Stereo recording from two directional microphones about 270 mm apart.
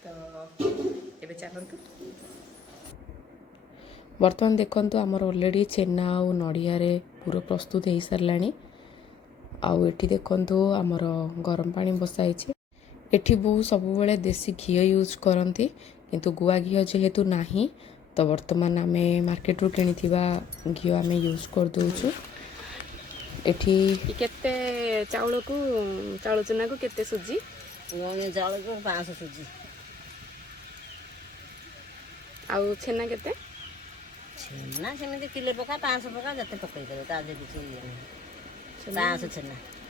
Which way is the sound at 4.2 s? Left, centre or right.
Centre.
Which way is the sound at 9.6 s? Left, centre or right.
Centre.